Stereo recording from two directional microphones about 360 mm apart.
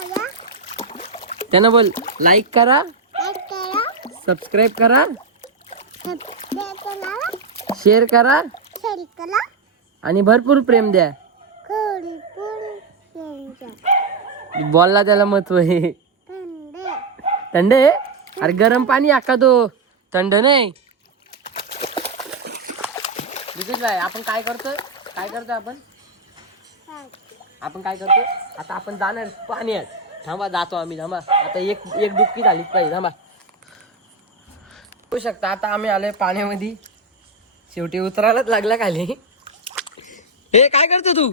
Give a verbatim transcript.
त्यानं बोल लाईक करा, सबस्क्राईब करा, शेअर करा आणि भरपूर प्रेम द्या. बोलला त्याला महत्व आहे. थंड आहे अरे गरम पाणी आका तो थंड नाही. आपण काय करतोय काय करतोय आपण आपण काय करतोय आता आपण जाणार पाण्यात. थांबा जातो आम्ही. थांबा आता एक एक डुबकी झालीच पाहिजे. थांबा होऊ शकता आता आम्ही आलोय पाण्यामध्ये. शेवटी उतरायलाच लागला खाली. हे काय करतो तू?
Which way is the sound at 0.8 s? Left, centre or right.
Centre.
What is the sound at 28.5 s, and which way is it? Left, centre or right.
Speech, centre.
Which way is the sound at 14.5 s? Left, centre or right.
Centre.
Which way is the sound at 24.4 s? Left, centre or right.
Centre.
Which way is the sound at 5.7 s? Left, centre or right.
Centre.